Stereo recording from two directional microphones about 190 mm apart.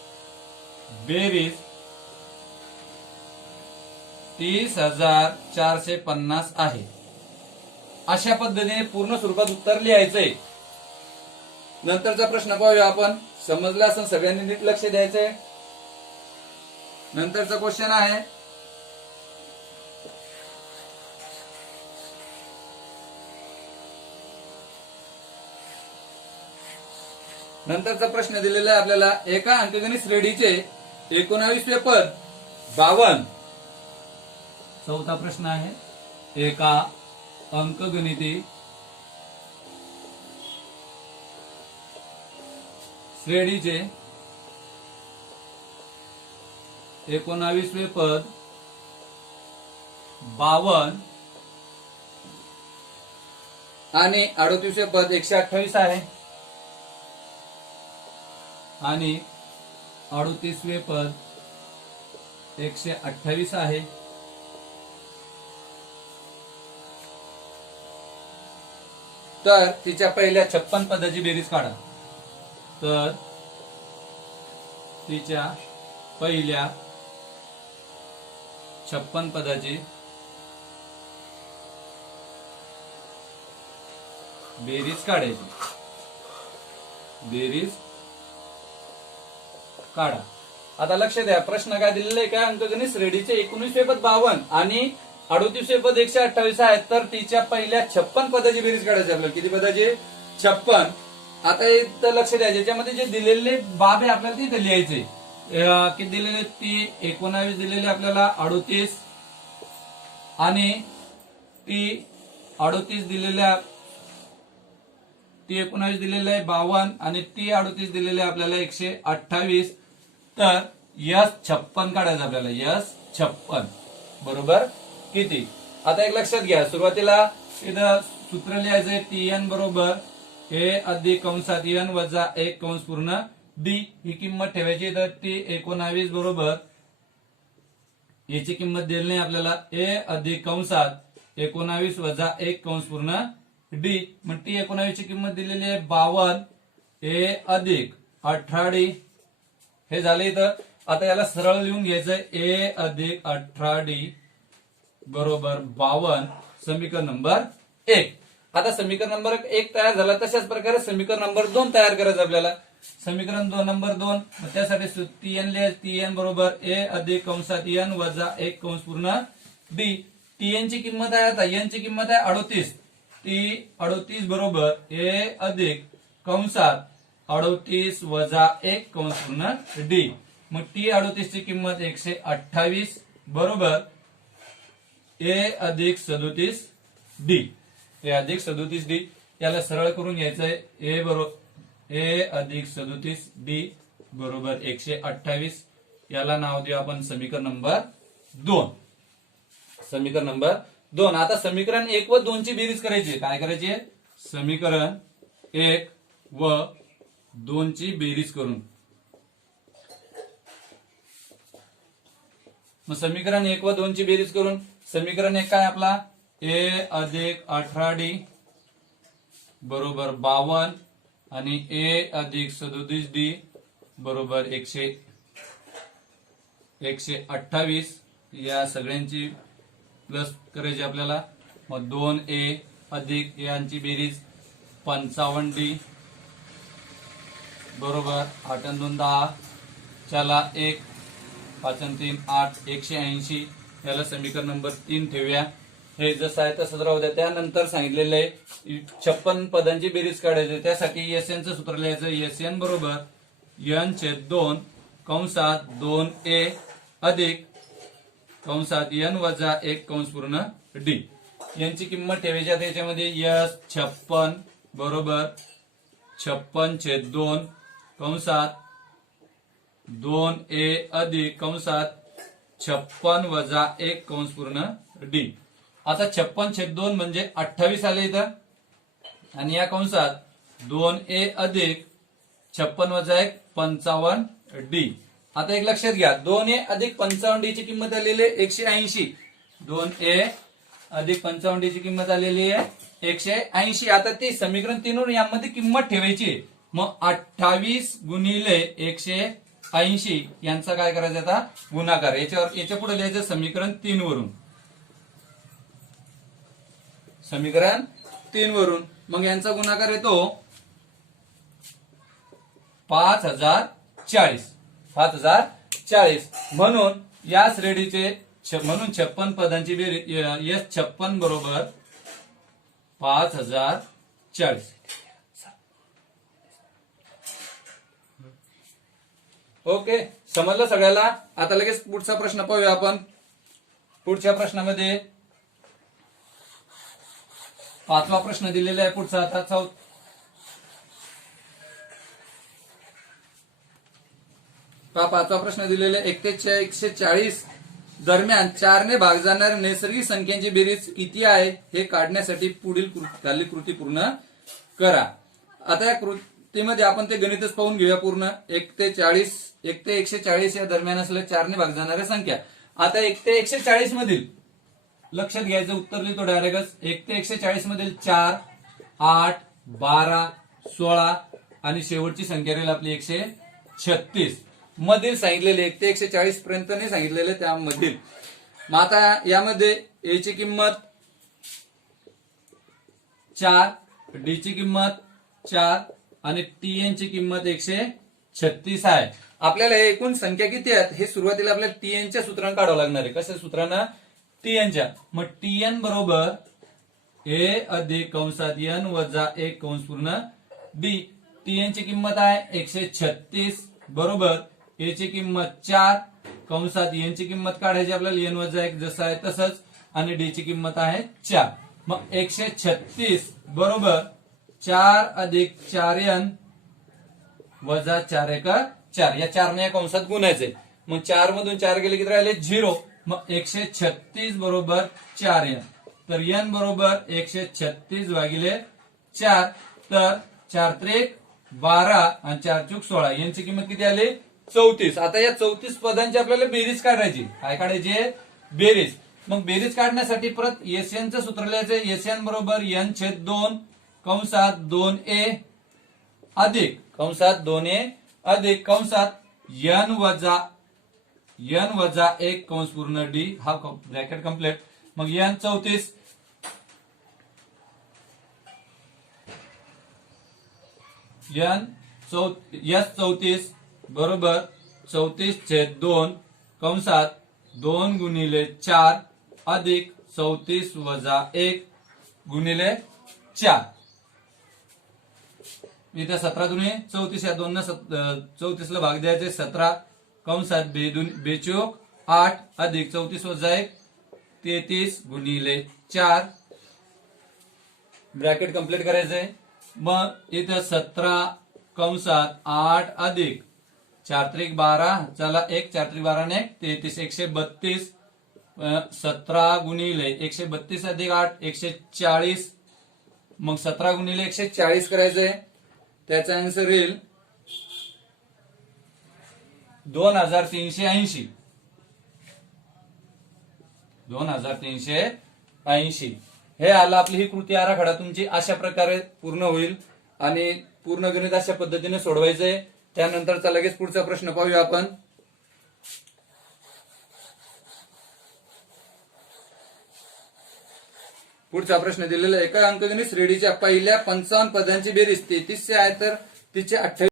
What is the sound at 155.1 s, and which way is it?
Speech, 10° left (ahead or behind).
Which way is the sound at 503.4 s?
Centre (ahead or behind).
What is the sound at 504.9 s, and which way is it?
Speech, 20° right (ahead or behind).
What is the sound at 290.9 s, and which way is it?
Speech, 25° right (ahead or behind).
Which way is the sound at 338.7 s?
10° left (ahead or behind).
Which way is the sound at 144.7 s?
10° left (ahead or behind).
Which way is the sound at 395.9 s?
10° left (ahead or behind).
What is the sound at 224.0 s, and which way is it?
Speech, centre (ahead or behind).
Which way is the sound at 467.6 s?
Centre (ahead or behind).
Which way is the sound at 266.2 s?
Centre (ahead or behind).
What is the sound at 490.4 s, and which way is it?
Speech, centre (ahead or behind).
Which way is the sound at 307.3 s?
10° right (ahead or behind).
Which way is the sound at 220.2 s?
Centre (ahead or behind).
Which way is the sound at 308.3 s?
20° right (ahead or behind).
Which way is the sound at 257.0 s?
Centre (ahead or behind).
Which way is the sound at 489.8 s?
Centre (ahead or behind).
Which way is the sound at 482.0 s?
Centre (ahead or behind).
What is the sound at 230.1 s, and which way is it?
Speech, centre (ahead or behind).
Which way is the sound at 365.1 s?
10° left (ahead or behind).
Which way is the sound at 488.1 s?
15° right (ahead or behind).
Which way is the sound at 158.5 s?
Centre (ahead or behind).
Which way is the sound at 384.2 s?
10° left (ahead or behind).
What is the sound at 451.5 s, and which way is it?
Speech, centre (ahead or behind).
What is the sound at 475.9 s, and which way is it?
A man's voice, centre (ahead or behind).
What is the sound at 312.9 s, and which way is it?
Speech, centre (ahead or behind).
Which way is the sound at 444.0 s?
Centre (ahead or behind).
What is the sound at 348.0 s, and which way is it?
Speech, 25° right (ahead or behind).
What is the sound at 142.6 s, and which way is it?
Speech, 10° left (ahead or behind).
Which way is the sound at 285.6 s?
5° right (ahead or behind).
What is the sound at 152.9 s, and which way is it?
Speech, 10° left (ahead or behind).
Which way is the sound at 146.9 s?
10° left (ahead or behind).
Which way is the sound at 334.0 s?
10° right (ahead or behind).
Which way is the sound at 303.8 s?
Centre (ahead or behind).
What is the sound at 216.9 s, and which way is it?
Speech, centre (ahead or behind).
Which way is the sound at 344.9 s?
25° right (ahead or behind).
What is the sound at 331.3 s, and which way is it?
Speech, 15° right (ahead or behind).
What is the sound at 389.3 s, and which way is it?
Speech, 5° right (ahead or behind).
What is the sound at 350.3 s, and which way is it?
Speech, 25° right (ahead or behind).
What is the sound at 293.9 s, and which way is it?
A man's voice, 10° right (ahead or behind).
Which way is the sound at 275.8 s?
Centre (ahead or behind).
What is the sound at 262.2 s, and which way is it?
Speech, 5° right (ahead or behind).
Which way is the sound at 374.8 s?
Centre (ahead or behind).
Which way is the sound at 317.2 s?
10° right (ahead or behind).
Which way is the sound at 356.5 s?
25° right (ahead or behind).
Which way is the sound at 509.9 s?
5° right (ahead or behind).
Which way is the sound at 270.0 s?
Centre (ahead or behind).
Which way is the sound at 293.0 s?
25° right (ahead or behind).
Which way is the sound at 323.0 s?
Centre (ahead or behind).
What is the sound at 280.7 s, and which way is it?
A man's voice, 5° right (ahead or behind).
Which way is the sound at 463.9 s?
Centre (ahead or behind).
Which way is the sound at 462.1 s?
Centre (ahead or behind).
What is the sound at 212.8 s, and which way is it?
Speech, 5° right (ahead or behind).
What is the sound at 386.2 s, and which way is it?
Speech, 5° left (ahead or behind).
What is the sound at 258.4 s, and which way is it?
Speech, centre (ahead or behind).